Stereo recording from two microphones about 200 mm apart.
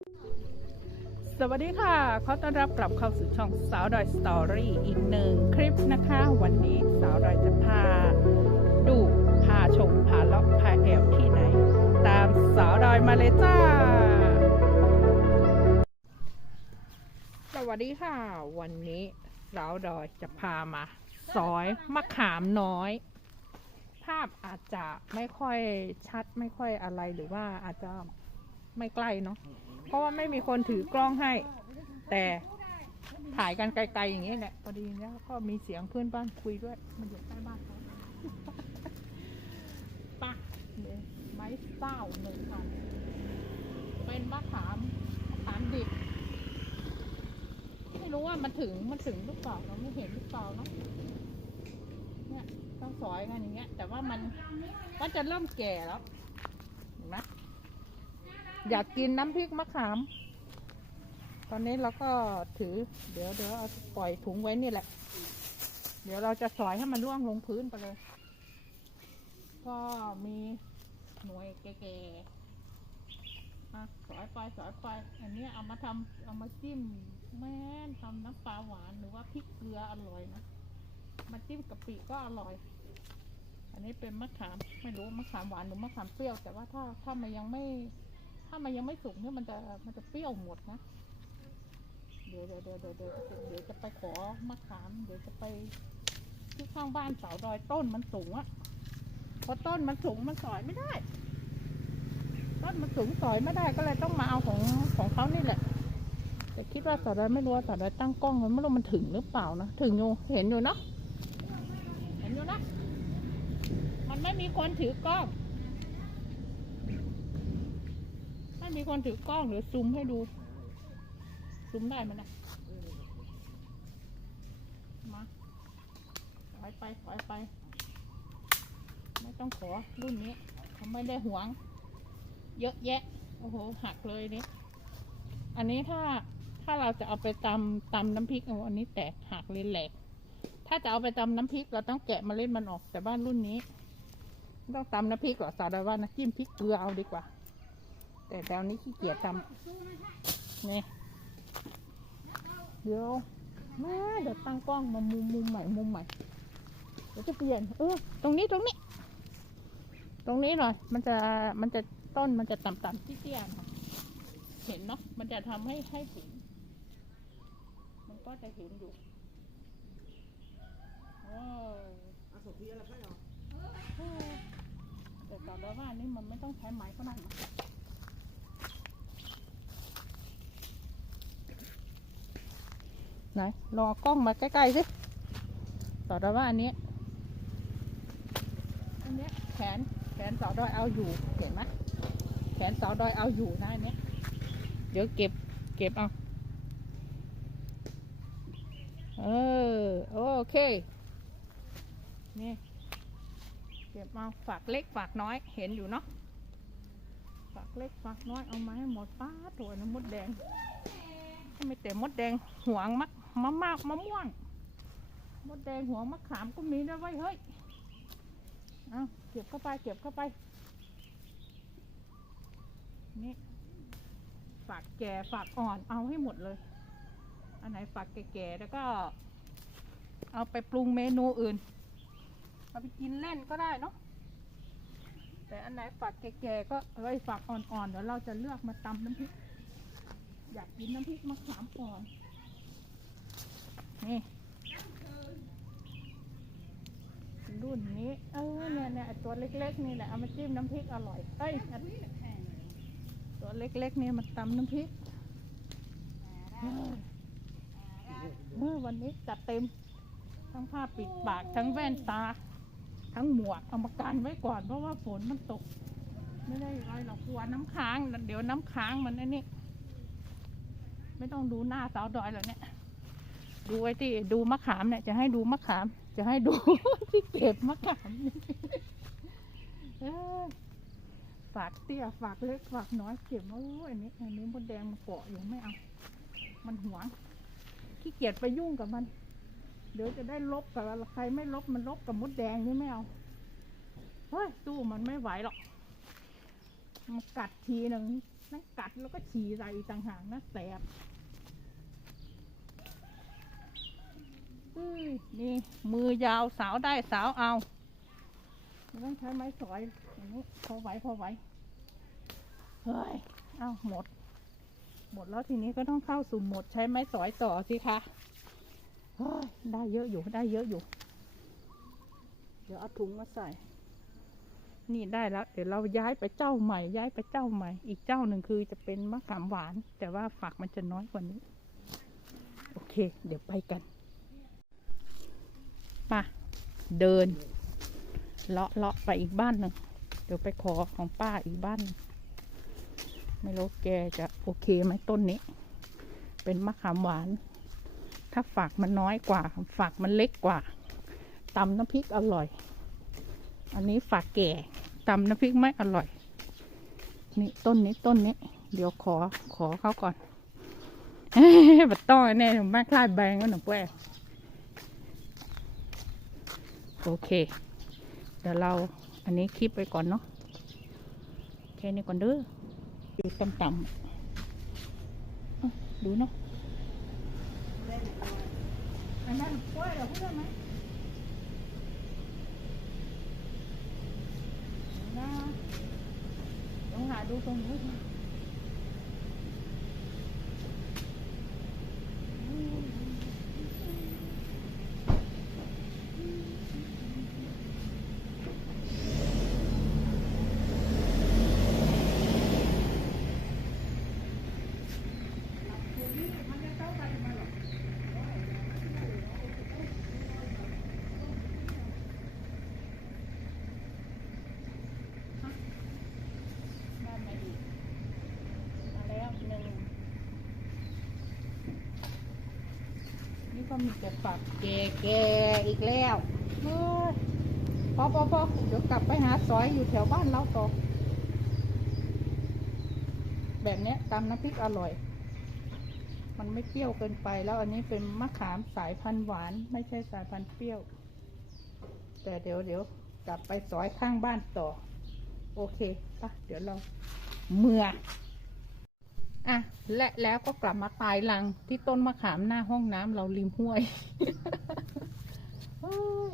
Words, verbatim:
สวัสดีค่ะขอต้อนรับกลับเข้าสู่ช่องสาวดอยสตอรี่อีกหนึ่งคลิปนะคะวันนี้สาวดอยจะพาดูพาชมพาเลาะพาแอวที่ไหนตามสาวดอยมาเลยจ้าสวัสดีค่ะวันนี้สาวดอยจะพามาซอยมะขามน้อยภาพอาจจะไม่ค่อยชัดไม่ค่อยอะไรหรือว่าอาจจะไม่ใกล้เนาะเพราะว่าไม่มีคนถือกล้องให้แต่ถ่ายกันไกลๆอย่างนี้แหละพอดีแล้วก็มีเสียงเพื่อนบ้านคุยด้วยมันอยู่ใต้บ้านเขาปะเนี่ยไม้เศร้าหนึ่งพันเป็นมะขามมะขามดิบไม่รู้ว่ามันถึงมันถึงหรือเปล่าเราไม่เห็นหรือเปล่าเนาะเนี่ยต้องสอยกันอย่างเงี้ยแต่ว่ามันมันจะเริ่มแก่แล้วเห็นไหมอยากกินน้ำพริกมะขามตอนนี้เราก็ถือเดี๋ยวเดี๋ยวเอาปล่อยถุงไว้นี่แหละเดี๋ยวเราจะสอยให้มันร่วงลงพื้นไปเลยก็มีหน่วยแก่ๆอ่ะสอยไปสอยไปอันนี้เอามาทำเอามาจิ้มแม่นทำน้ำปลาหวานหรือว่าพริกเกลืออร่อยนะมาจิ้มกะปิก็อร่อยอันนี้เป็นมะขามไม่รู้มะขามหวานหรือมะขามเปรี้ยวแต่ว่าถ้าถ้ามันยังไม่ถ้ามันยังไม่สุกเนี่ยมันจะมันจะเปรี้ยวหมดนะเดี๋ยวเดี๋ยวเดี๋ยวเดี๋ยวเดี๋ยวจะไปขอมะขามเดี๋ยวจะไปที่ข้างบ้านสาวดอยต้นมันสูงอะพอต้นมันสูงมันสอยไม่ได้ต้นมันสูงสอยไม่ได้ก็เลยต้องมาเอาของของเขานี่แหละแต่คิดว่าสาวดอยไม่รู้ว่าสาวดอยตั้งกล้องมันไม่รู้มันถึงหรือเปล่านะถึงอยู่เห็นอยู่เนาะเห็นอยู่นะมันไม่มีคนถือกล้องไม่มีคนถือกล้องหรือซูมให้ดูซูมได้มันนะมาถอยไปถอยไปไม่ต้องขอรุ่นนี้เขาไม่ได้หวงเยอะแยะโอ้โหหักเลยนี่อันนี้ถ้าถ้าเราจะเอาไปตำตำน้ำพริกอันนี้แตกหักเลยแหลกถ้าจะเอาไปตำน้ำพริกเราต้องแกะเมล็ดมันออกแต่บ้านรุ่นนี้ต้องตำน้ำพริกหรอสาวดอยว่านะจิ้มพริกเกลือเอาดีกว่าแต่แถวนี้ขี้เกียจทำนี่เดี๋ยวแม่เดี๋ยวตั้งกล้องมามุมมุมใหม่มุมใหม่เดี๋ยวจะเปลี่ยนเออตรงนี้ตรงนี้ตรงนี้หน่อยมันจะมันจะต้นมันจะต่ำๆเตี้ยๆเห็นเนาะมันจะทำให้ให้เห็นมันก็จะเห็นอยู่โอ้อาสพีอะไรใช่หรอแต่ตอนแล้วว่านี่มันไม่ต้องใช้ไม้ก็ได้นะไหนรอกล้องมาใกล้ๆสิต่อได้ว่าอันนี้อันนี้แขนแขนสาวดอยเอาอยู่เห็นไหมแขนสาวดอยเอาอยู่นะอันนี้เดี๋ยวเก็บเก็บเอาเออโอเคนี่เก็บมาฝากเล็กฝากน้อยเห็นอยู่เนาะฝากเล็กฝากน้อยเอามาให้หมดป้าตัวน้ำมดแดงไม่แต่มดแดงหวงมะมะมากมะม่วงมดแดงหวงมะขามก็มีด้วยไว้เฮ้ยเอาเก็บเข้าไปเก็บเข้าไปนี่ฝากแก่ฝากอ่อนเอาให้หมดเลยอันไหนฝากแก่ๆแล้วก็เอาไปปรุงเมนูอื่น เอาไปกินเล่นก็ได้เนาะแต่อันไหนฝักแก่ๆก็เอ้ยฝักอ่อนๆเดี๋ยวเราจะเลือกมาตำน้ำพริกอยากกินน้ำพริกมะขามอ่อนนี่รุ่นนี้เออเนี่ยเนี่ยตัวเล็กๆนี่แหละเอามาจิ้มน้ำพริกอร่อยเอ้ยตัวเล็กๆนี่มาตำน้ำพริกเมื่อวันนี้จัดเต็มทั้งผ้าปิดปากทั้งแว่นตาทั้งหมวกเอามากันไว้ก่อนเพราะว่าฝนมันตกไม่ได้อะไรหรอกกลัวน้ำค้างเดี๋ยวน้ำค้างมันไอ้นี่ไม่ต้องดูหน้าสาวดอยแล้วเนี่ยดูไว้ที่ดูมะขามเนี่ยจะให้ดูมะขามจะให้ดูที่เก็บมะขามฝากเตี้ยฝากเล็กฝากน้อยเก็บโอ้ยอันนี้อันนี้มดแดงมันเกาะอยู่ไม่เอามันหวงขี้เกียจไปยุ่งกับมันเดี๋ยวจะได้ลบกับใครไม่ลบมันลบกับมดแดงนี่ไม่เอาเฮ้ยสู้มันไม่ไหวหรอกมันกัดทีหนึ่งนั่นกัดแล้วก็ฉี่ใส่ต่างหากนะแสบนี่มือยาวสาวได้สาวเอาไม่ต้องใช้ไม้สอยอย่างนี้พอไหวพอไหวเฮ้ยเอาหมดหมดแล้วทีนี้ก็ต้องเข้าสู่หมดใช้ไม้สอยต่อสิคะเฮ้ยได้เยอะอยู่ได้เยอะอยู่เดี๋ยวเอาถุงมาใส่นี่ได้แล้วเดี๋ยวเราย้ายไปเจ้าใหม่ย้ายไปเจ้าใหม่อีกเจ้าหนึ่งคือจะเป็นมะขามหวานแต่ว่าฝักมันจะน้อยกว่านี้โอเคเดี๋ยวไปกันมาเดินเลาะเลาะไปอีกบ้านหนึ่งเดี๋ยวไปขอของป้าอีกบ้านไม่รู้แกจะโอเคไหมต้นนี้เป็นมะขามหวานถ้าฝักมันน้อยกว่าฝักมันเล็กกว่าตำน้ำพริกอร่อยอันนี้ฝักแก่ตำน้ำพริกไม่อร่อยนี่ต้นนี้ต้นนี้เดี๋ยวขอขอเขาก่อนเฮ้ยบัดต้อยแน่แม่คลายแบงก็หนูแกโอเคเดี๋ยวเราอันนี้คลิปไปก่อนเนาะแค่นี้ก่อนเด้อดูต่ำๆดูเนาะอันนั้นกล้วยเหรอพูดได้ไหมนะลองหาดูตรงนี้ก็มีแต่ฝักแก่ๆอีกแล้วพอพอพอเดี๋ยวกลับไปหาซอยอยู่แถวบ้านเราต่อแบบนี้ตำน้ำพริกอร่อยมันไม่เปรี้ยวเกินไปแล้วอันนี้เป็นมะขามสายพันธุ์หวานไม่ใช่สายพันธุ์เปรี้ยวแต่เดี๋ยวเดี๋ยวกลับไปซอยข้างบ้านต่อโอเคป่ะเดี๋ยวเราเมื่ออ่ะและแล้วก็กลับมาตายรังที่ต้นมะขามหน้าห้องน้ำเราริมห้วย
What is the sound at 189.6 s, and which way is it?
Speech, 15° left (ahead or behind).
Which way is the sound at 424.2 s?
25° left (ahead or behind).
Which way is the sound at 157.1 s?
20° left (ahead or behind).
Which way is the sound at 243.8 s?
10° right (ahead or behind).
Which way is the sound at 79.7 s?
30° left (ahead or behind).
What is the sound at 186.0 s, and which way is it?
Speech, 20° left (ahead or behind).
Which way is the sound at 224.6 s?
5° left (ahead or behind).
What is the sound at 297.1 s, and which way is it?
Speech, 10° left (ahead or behind).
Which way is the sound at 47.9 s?
25° left (ahead or behind).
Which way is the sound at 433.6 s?
20° left (ahead or behind).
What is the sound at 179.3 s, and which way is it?
Walk, 20° left (ahead or behind).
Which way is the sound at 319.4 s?
20° left (ahead or behind).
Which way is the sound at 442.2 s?
15° left (ahead or behind).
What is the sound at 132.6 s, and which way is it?
Speech, 30° left (ahead or behind).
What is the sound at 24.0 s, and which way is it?
Speech, 10° left (ahead or behind).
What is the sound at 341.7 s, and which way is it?
Speech, 20° right (ahead or behind).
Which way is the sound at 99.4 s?
20° left (ahead or behind).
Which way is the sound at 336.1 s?
5° left (ahead or behind).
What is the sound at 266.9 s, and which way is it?
Speech, 5° right (ahead or behind).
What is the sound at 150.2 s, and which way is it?
Snake, 25° right (ahead or behind).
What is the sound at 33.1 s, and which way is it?
Speech, 5° left (ahead or behind).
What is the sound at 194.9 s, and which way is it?
Speech, 30° left (ahead or behind).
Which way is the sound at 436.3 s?
15° left (ahead or behind).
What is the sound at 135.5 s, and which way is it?
A woman's voice, 30° left (ahead or behind).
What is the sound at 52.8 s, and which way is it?
Speech, 25° left (ahead or behind).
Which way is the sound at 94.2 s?
25° left (ahead or behind).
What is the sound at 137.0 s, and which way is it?
A woman's voice, 30° left (ahead or behind).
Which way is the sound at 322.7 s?
20° right (ahead or behind).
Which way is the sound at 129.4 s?
30° left (ahead or behind).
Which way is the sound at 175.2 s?
30° left (ahead or behind).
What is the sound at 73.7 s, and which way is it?
A woman's voice, 25° left (ahead or behind).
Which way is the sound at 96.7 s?
25° left (ahead or behind).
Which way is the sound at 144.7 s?
15° left (ahead or behind).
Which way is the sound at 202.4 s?
5° right (ahead or behind).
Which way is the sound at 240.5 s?
25° right (ahead or behind).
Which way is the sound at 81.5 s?
30° left (ahead or behind).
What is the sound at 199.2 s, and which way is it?
Speech, 25° left (ahead or behind).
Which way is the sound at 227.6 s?
5° left (ahead or behind).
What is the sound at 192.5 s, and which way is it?
Speech, 20° left (ahead or behind).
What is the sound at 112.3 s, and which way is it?
Vehicle, 25° left (ahead or behind).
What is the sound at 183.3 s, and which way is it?
Speech, 25° left (ahead or behind).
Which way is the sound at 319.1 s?
15° left (ahead or behind).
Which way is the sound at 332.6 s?
5° left (ahead or behind).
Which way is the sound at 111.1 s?
25° left (ahead or behind).